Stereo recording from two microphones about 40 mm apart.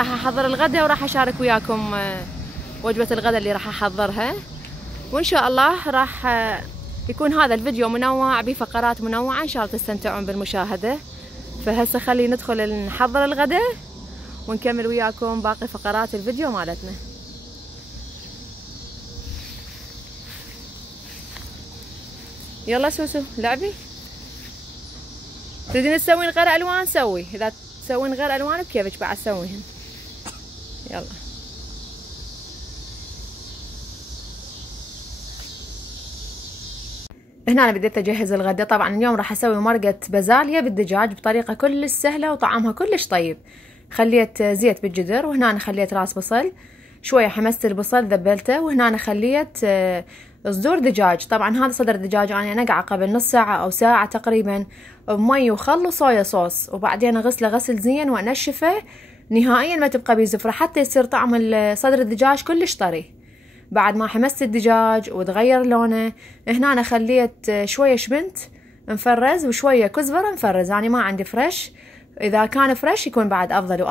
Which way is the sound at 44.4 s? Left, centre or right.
Left.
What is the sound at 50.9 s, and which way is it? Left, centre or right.
A woman's voice, left.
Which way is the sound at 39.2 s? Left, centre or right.
Left.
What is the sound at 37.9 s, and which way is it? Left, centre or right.
A woman's voice, left.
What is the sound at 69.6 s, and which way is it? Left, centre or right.
A woman's voice, centre.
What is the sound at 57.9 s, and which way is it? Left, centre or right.
A woman's voice, centre.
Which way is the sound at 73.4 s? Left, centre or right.
Left.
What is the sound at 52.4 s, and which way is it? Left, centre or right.
Speech, centre.